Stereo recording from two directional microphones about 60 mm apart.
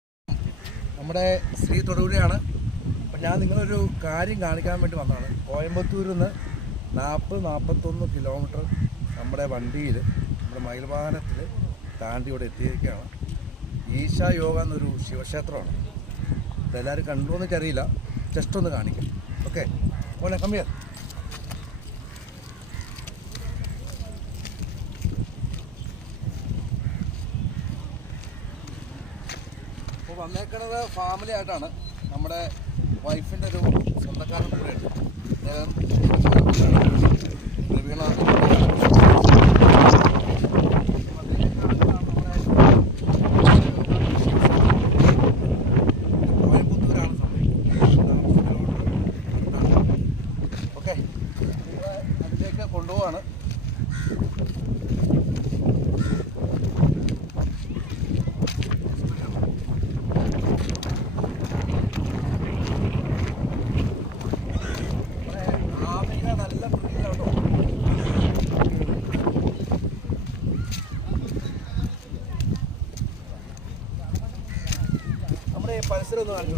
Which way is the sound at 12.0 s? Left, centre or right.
Right.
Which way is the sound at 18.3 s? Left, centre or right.
Right.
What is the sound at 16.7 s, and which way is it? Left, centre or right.
Speech, right.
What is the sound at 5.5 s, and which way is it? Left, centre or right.
Speech, right.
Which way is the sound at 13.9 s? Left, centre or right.
Right.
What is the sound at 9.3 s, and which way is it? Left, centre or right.
Speech, right.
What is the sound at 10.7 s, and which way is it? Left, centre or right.
Speech, right.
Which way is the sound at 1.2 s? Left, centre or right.
Right.